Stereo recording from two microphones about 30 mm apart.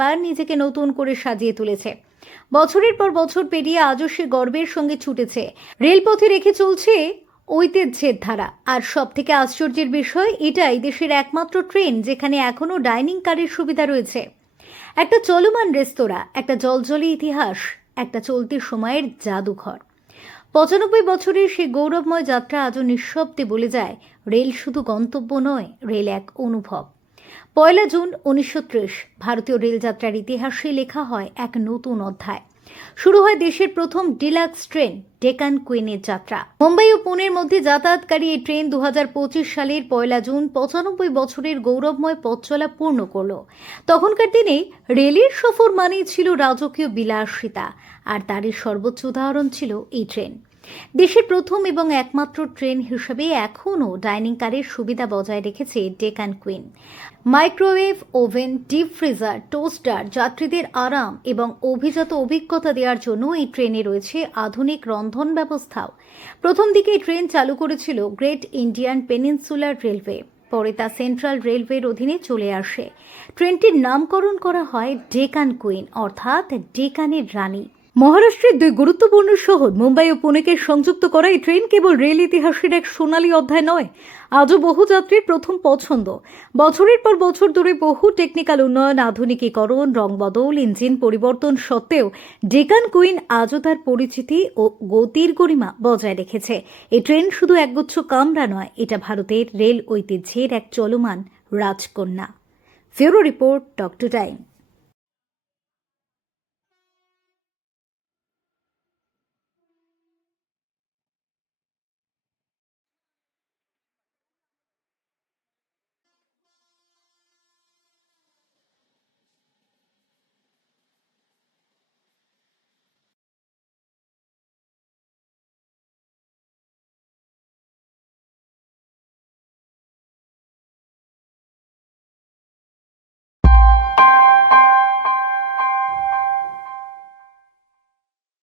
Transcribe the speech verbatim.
আর নিজেকে নতুন করে সাজিয়ে তুলেছে। বছরের পর বছর পেরিয়ে আজও সে গর্বের সঙ্গে ছুটেছে, রেলপথে রেখে চলছে ঐতিহ্যের ধারা। আর সব থেকে আশ্চর্যের বিষয় এটাই দেশের একমাত্র ট্রেন যেখানে এখনো ডাইনিং কারের সুবিধা রয়েছে। একটা চলমান রেস্তোরাঁ, একটা জলজলে ইতিহাস, একটা চলতি সময়ের জাদুঘর। পঁচানব্বই বছরের সে গৌরবময় যাত্রা আজও নিঃশব্দে বলে যায়, রেল শুধু গন্তব্য নয়, রেল এক অনুভব। পয়লা জুন উনিশশো ত্রিশ ভারতীয় রেলযাত্রার ইতিহাসে লেখা হয় এক নতুন অধ্যায়। শুরু হয় দেশের প্রথম ডিলাক্স ট্রেন ডেকান কুইনের যাত্রা। মুম্বাই ও পুনের মধ্যে যাতায়াতকারী এই ট্রেন দু হাজার পঁচিশ সালের পয়লা জুন পঁচানব্বই বছরের গৌরবময় পথ চলা পূর্ণ করল। তখনকার দিনে রেলের সফর মানেই ছিল রাজকীয় বিলাসিতা, আর তারই সর্বোচ্চ উদাহরণ ছিল এই ট্রেন। দেশের প্রথম এবং একমাত্র ট্রেন হিসেবে এখনও ডাইনিং কারের সুবিধা বজায় রেখেছে Deccan queen. Microwave oven, deep freezer, toaster, যাত্রীদের আরাম এবং অভিজাত অভিজ্ঞতা দেওয়ার জন্য এই ট্রেনে রয়েছে আধুনিক রন্ধন ব্যবস্থাও। প্রথম দিকে এই ট্রেন চালু করেছিল গ্রেট ইন্ডিয়ান পেনিনসুলার রেলওয়ে, পরে তা সেন্ট্রাল রেলওয়ের অধীনে চলে আসে। ট্রেনটির নামকরণ করা হয় ডেকান কুইন, অর্থাৎ ডেকানের রানী। মহারাষ্ট্রের দুই গুরুত্বপূর্ণ শহর মুম্বাই ও পুনেকে সংযুক্ত করা এই ট্রেন কেবল রেল ইতিহাসের এক সোনালী অধ্যায় নয়, আজও বহু যাত্রীর প্রথম পছন্দ। বছরের পর বছর ধরে বহু টেকনিক্যাল উন্নয়ন, আধুনিকীকরণ, রং বদল, ইঞ্জিন পরিবর্তন সত্ত্বেও ডেকান কুইন আজও তার পরিচিতি ও গতির গরিমা বজায় রেখেছে। এই ট্রেন শুধু একগুচ্ছ কামরা নয়, এটা ভারতের রেল ঐতিহ্যের এক চলমান রাজকন্যা। Bureau report, doctor time.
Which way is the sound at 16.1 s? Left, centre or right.
Right.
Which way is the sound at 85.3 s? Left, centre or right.
Right.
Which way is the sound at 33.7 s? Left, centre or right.
Right.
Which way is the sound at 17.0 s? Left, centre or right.
Right.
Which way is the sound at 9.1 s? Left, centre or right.
Right.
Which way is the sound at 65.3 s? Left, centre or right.
Right.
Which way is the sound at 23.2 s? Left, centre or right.
Right.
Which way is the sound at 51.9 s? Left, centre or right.
Right.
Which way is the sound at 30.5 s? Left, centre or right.
Right.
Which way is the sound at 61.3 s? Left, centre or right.
Right.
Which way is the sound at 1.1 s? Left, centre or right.
Right.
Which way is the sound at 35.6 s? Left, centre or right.
Right.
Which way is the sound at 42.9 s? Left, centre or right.
Centre.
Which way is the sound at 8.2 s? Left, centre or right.
Right.